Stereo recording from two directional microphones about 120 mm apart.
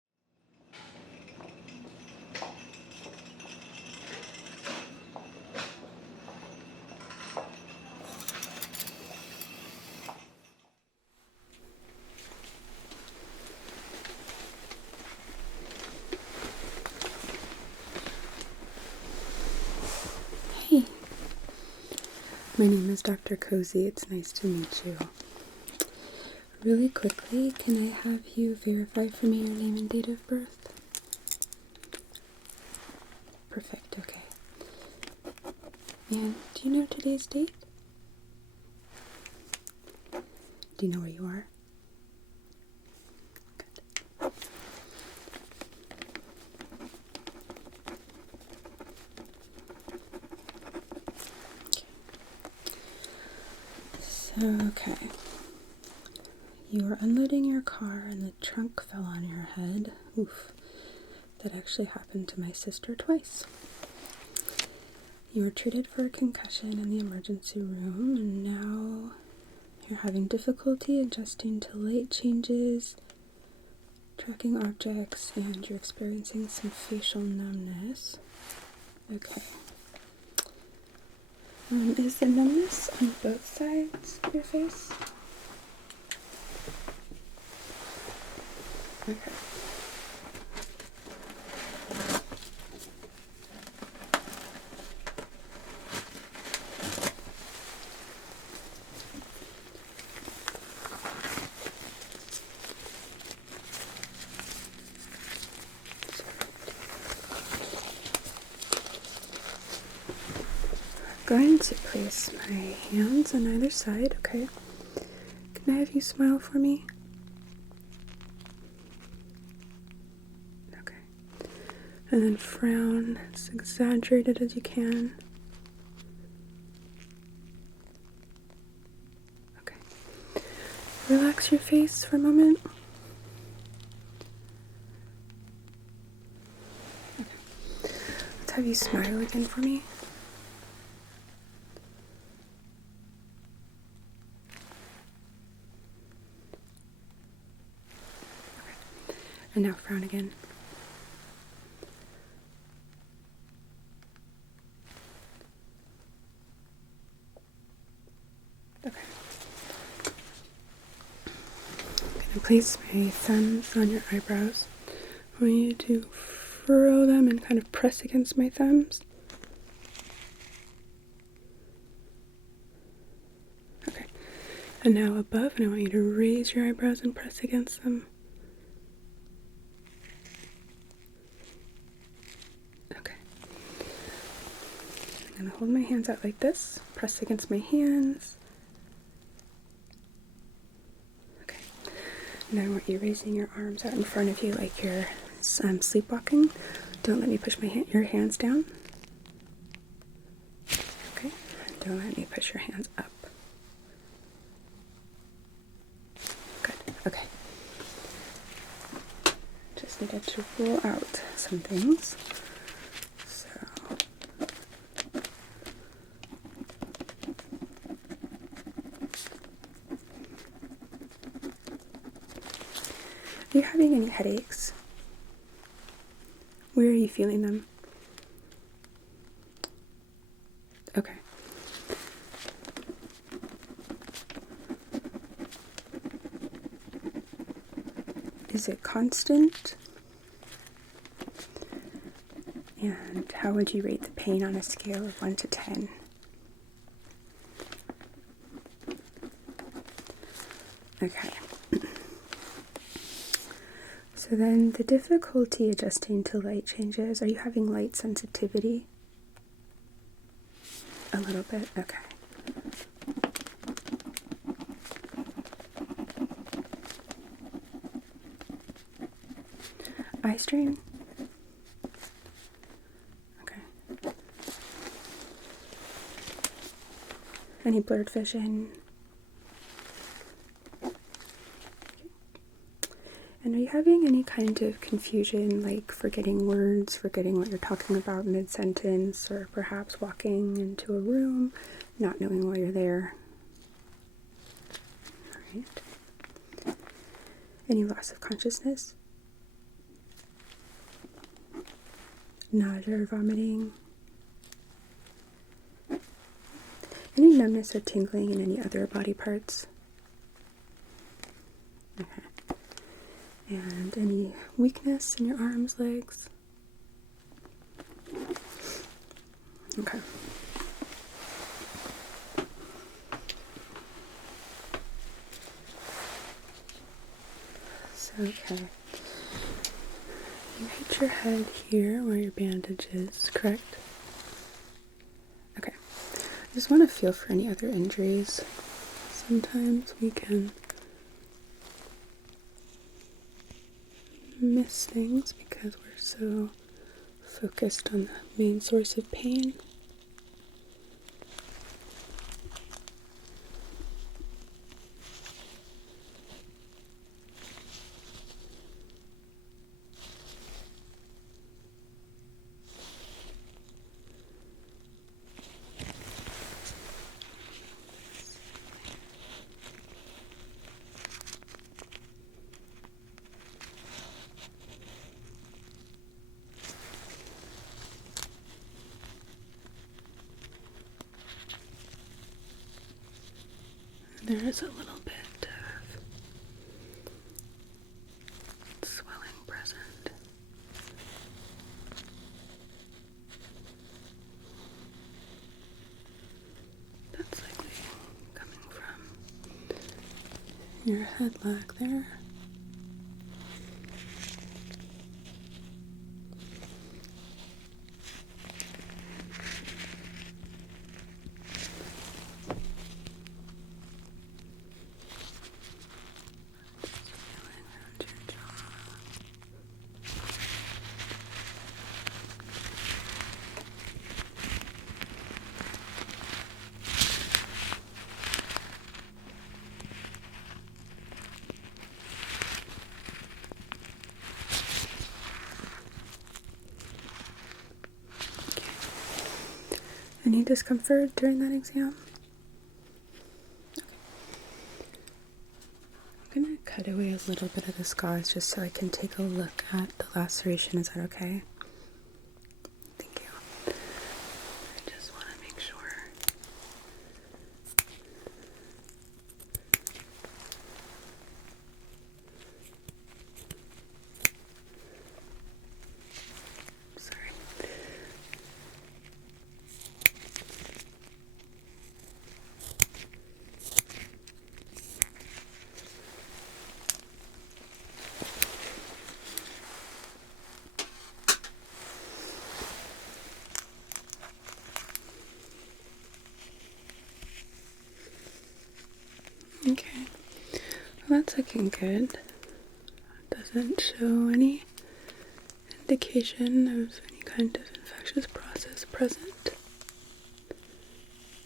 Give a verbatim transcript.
My name is Doctor Cozy. It's nice to meet you. Really quickly, can I have you verify for me your name and date of birth? Perfect, okay. And do you know today's date? Do you know where you are? Good. Okay, you were unloading your car and the trunk fell on your head. Oof, that actually happened to my sister twice. You were treated for a concussion in the emergency room, and now you're having difficulty adjusting to light changes, tracking objects, and you're experiencing some facial numbness. Okay. Um, is the numbness on both sides of your face? Okay. I'm going to place my hands on either side, okay? Can I have you smile for me? Okay. And then frown as exaggerated as you can. Okay. Relax your face for a moment. Okay. Let's have you smile again for me. And now frown again. Okay. I'm going to place my thumbs on your eyebrows. I want you to furrow them and kind of press against my thumbs. Okay. And now above, and I want you to raise your eyebrows and press against them. I'm going to hold my hands out like this, press against my hands. Okay. Now I want you raising your arms out in front of you like you're um, sleepwalking. Don't let me push my ha- your hands down. Okay. And don't let me push your hands up. Good. Okay. Just needed to rule out some things. Are you having any headaches? Where are you feeling them? Okay. Is it constant? And how would you rate the pain on a scale of one to ten? Okay. So then the difficulty adjusting to light changes. Are you having light sensitivity? A little bit? Okay. Eye strain? Okay. Any blurred vision? Okay. And are you having any kind of confusion, like forgetting words, forgetting what you're talking about mid-sentence, or perhaps walking into a room, not knowing why you're there? All right. Any loss of consciousness? Nausea or vomiting? Any numbness or tingling in any other body parts? Okay. And any weakness in your arms, legs? Okay. So, okay. You hit your head here where your bandage is, correct? Okay. I just want to feel for any other injuries. Sometimes we can miss things because we're so focused on the main source of pain. There is a little bit of swelling present. That's likely coming from your headlock there. Any discomfort during that exam? Okay. I'm going to cut away a little bit of the scars just so I can take a look at the laceration. Is that okay? Thank you. I just want to make sure. Okay, well, that's looking good. Doesn't show any indication of any kind of infectious process present.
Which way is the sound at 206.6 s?
15° right (ahead or behind).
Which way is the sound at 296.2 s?
10° left (ahead or behind).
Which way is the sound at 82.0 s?
75° right (ahead or behind).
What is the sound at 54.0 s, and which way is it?
Speech, 50° right (ahead or behind).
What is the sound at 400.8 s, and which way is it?
Whispering, 30° right (ahead or behind).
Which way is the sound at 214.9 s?
10° right (ahead or behind).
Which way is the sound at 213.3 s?
20° right (ahead or behind).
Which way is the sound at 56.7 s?
45° right (ahead or behind).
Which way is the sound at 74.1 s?
45° right (ahead or behind).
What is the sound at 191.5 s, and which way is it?
Speech, 15° right (ahead or behind).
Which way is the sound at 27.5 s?
40° right (ahead or behind).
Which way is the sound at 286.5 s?
25° right (ahead or behind).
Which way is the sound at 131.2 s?
15° right (ahead or behind).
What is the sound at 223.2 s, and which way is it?
Speech, 15° right (ahead or behind).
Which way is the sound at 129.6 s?
15° right (ahead or behind).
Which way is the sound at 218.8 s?
15° left (ahead or behind).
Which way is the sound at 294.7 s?
35° left (ahead or behind).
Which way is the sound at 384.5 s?
10° right (ahead or behind).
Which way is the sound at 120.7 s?
15° right (ahead or behind).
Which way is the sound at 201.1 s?
20° right (ahead or behind).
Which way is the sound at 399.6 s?
10° right (ahead or behind).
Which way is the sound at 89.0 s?
20° right (ahead or behind).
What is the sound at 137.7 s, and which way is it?
Whispering, 30° right (ahead or behind).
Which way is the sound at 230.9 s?
15° right (ahead or behind).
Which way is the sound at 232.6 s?
20° right (ahead or behind).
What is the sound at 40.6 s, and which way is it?
Speech, 35° right (ahead or behind).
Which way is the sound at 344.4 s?
30° right (ahead or behind).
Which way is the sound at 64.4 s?
50° right (ahead or behind).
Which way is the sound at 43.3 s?
30° right (ahead or behind).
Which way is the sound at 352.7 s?
35° left (ahead or behind).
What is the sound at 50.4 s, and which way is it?
Patter, 10° left (ahead or behind).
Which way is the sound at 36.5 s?
40° right (ahead or behind).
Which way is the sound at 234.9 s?
5° right (ahead or behind).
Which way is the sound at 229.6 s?
15° right (ahead or behind).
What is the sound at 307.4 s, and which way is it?
Speech, 25° right (ahead or behind).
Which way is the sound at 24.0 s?
30° right (ahead or behind).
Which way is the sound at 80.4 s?
40° right (ahead or behind).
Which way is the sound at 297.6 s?
20° right (ahead or behind).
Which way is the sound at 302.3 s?
20° right (ahead or behind).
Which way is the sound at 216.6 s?
10° left (ahead or behind).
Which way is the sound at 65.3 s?
45° right (ahead or behind).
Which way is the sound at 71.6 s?
45° right (ahead or behind).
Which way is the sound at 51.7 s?
45° right (ahead or behind).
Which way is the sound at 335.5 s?
15° right (ahead or behind).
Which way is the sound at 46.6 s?
Centre (ahead or behind).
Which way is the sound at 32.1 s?
35° right (ahead or behind).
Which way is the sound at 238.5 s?
25° right (ahead or behind).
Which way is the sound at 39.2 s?
25° right (ahead or behind).